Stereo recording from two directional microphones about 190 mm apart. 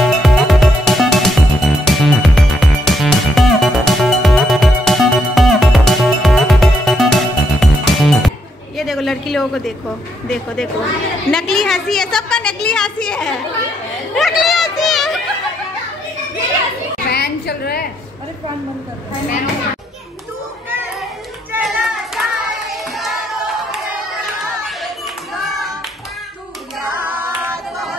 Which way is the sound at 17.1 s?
55° left (ahead or behind).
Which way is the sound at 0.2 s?
Centre (ahead or behind).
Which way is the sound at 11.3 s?
5° left (ahead or behind).